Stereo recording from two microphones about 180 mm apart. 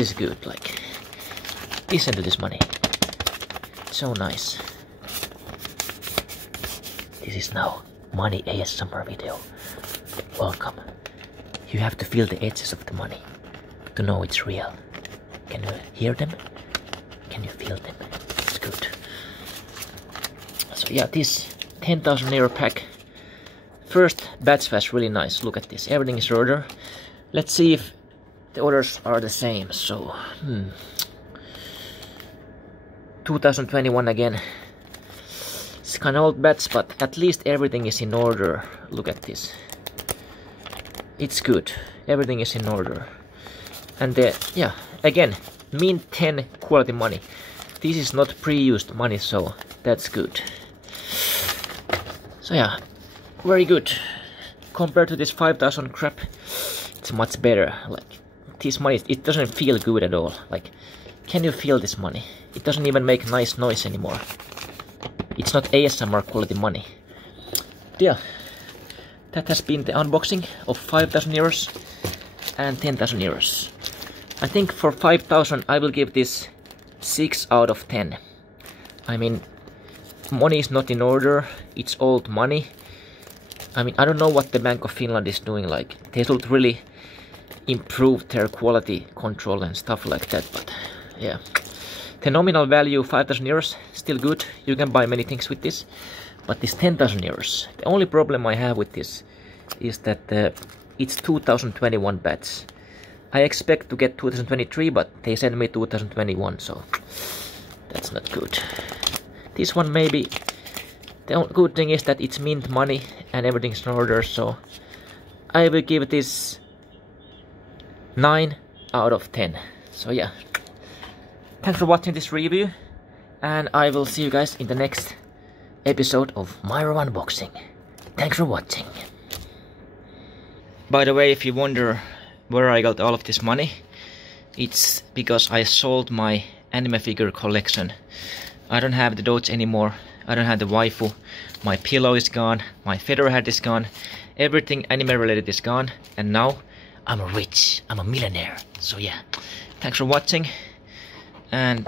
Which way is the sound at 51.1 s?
Centre (ahead or behind).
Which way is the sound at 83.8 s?
5° left (ahead or behind).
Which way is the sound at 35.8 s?
Centre (ahead or behind).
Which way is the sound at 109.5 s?
5° left (ahead or behind).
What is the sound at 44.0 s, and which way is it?
Speech, centre (ahead or behind).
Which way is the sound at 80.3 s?
Centre (ahead or behind).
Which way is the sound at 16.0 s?
10° left (ahead or behind).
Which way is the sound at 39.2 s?
10° right (ahead or behind).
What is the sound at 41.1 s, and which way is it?
Speech, 5° left (ahead or behind).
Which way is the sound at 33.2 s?
5° left (ahead or behind).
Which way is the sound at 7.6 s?
Centre (ahead or behind).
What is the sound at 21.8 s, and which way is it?
Speech, 5° left (ahead or behind).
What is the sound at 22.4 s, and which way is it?
Speech, 10° left (ahead or behind).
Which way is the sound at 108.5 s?
Centre (ahead or behind).